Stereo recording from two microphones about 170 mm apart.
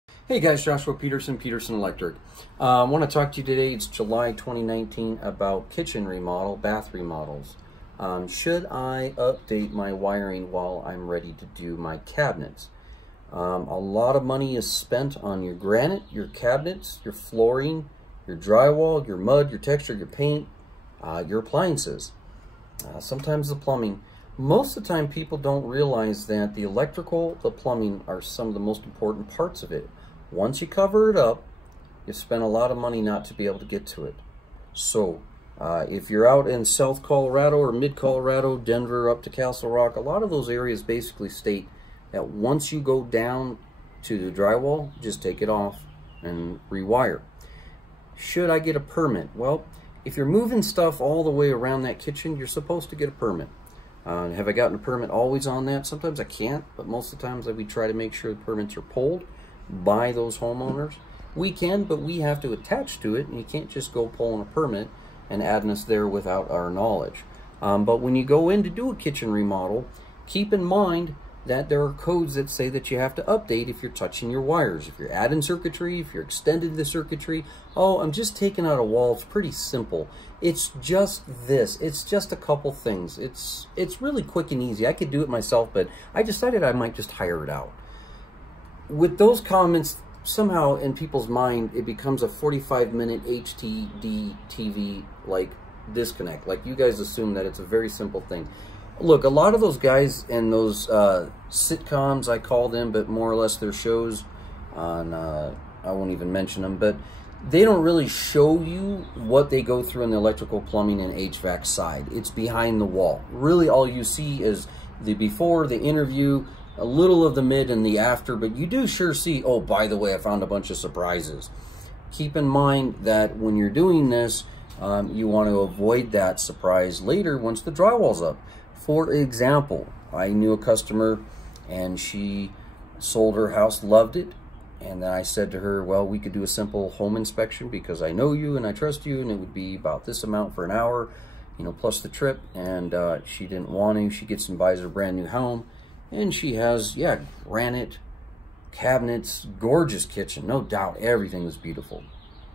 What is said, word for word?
Hey guys, Joshua Peterson, Peterson Electric. Uh, I want to talk to you today, it's July twenty nineteen, about kitchen remodel, bath remodels. Um, should I update my wiring while I'm ready to do my cabinets? Um, a lot of money is spent on your granite, your cabinets, your flooring, your drywall, your mud, your texture, your paint, uh, your appliances. Uh, sometimes the plumbing. Most of the time people don't realize that the electrical, the plumbing are some of the most important parts of it. Once you cover it up, you spend a lot of money not to be able to get to it. So uh, if you're out in South Colorado or mid-Colorado, Denver up to Castle Rock, a lot of those areas basically state that once you go down to the drywall, just take it off and rewire. Should I get a permit? Well, if you're moving stuff all the way around that kitchen, you're supposed to get a permit. Uh, have I gotten a permit always on that? Sometimes I can't, but most of the times we try to make sure the permits are pulled by those homeowners. We can, but we have to attach to it, and you can't just go pulling a permit and adding us there without our knowledge. Um, but when you go in to do a kitchen remodel, keep in mind that there are codes that say that you have to update if you're touching your wires, if you're adding circuitry, if you're extending the circuitry. Oh, I'm just taking out a wall. It's pretty simple. It's just this. It's just a couple things. It's it's really quick and easy. I could do it myself, but I decided I might just hire it out. With those comments, somehow in people's mind, it becomes a forty-five minute H D T V like disconnect. Like you guys assume that it's a very simple thing. Look, a lot of those guys and those uh, sitcoms, I call them, but more or less they're shows on, uh, I won't even mention them, but they don't really show you what they go through in the electrical, plumbing, and H V A C side. It's behind the wall. Really, all you see is the before, the interview, a little of the mid and the after, but you do sure see, oh, by the way, I found a bunch of surprises. Keep in mind that when you're doing this, um, you want to avoid that surprise later once the drywall's up. For example, I knew a customer and she sold her house, loved it, and then I said to her, well, we could do a simple home inspection because I know you and I trust you, and it would be about this amount for an hour, you know, plus the trip, and uh, she didn't want to. She gets and buys her brand new home. And she has, yeah, granite, cabinets, gorgeous kitchen, no doubt. Everything was beautiful.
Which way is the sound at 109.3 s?
20° left (ahead or behind).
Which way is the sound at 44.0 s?
20° left (ahead or behind).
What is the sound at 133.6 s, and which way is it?
Speech, 20° left (ahead or behind).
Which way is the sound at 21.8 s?
20° left (ahead or behind).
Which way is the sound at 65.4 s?
20° left (ahead or behind).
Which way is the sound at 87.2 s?
10° left (ahead or behind).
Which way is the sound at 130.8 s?
20° left (ahead or behind).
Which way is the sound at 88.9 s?
20° left (ahead or behind).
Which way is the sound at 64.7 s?
20° left (ahead or behind).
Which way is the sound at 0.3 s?
25° left (ahead or behind).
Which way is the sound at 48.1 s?
20° left (ahead or behind).